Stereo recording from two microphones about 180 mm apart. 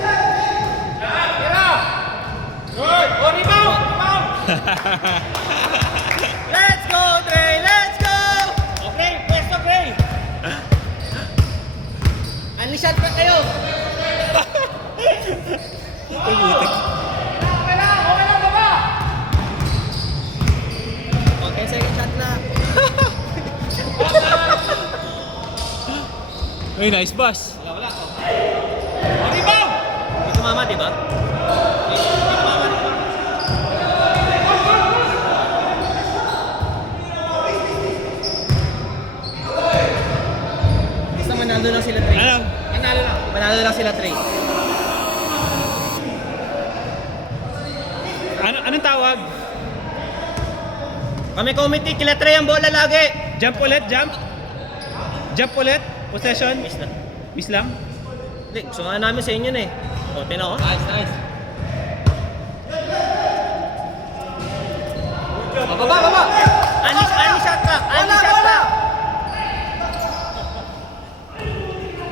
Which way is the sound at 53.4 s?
55° left (ahead or behind).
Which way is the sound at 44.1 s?
30° right (ahead or behind).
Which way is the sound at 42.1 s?
50° right (ahead or behind).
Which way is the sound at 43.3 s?
5° right (ahead or behind).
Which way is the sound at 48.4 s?
45° left (ahead or behind).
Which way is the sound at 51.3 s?
Centre (ahead or behind).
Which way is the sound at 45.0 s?
30° right (ahead or behind).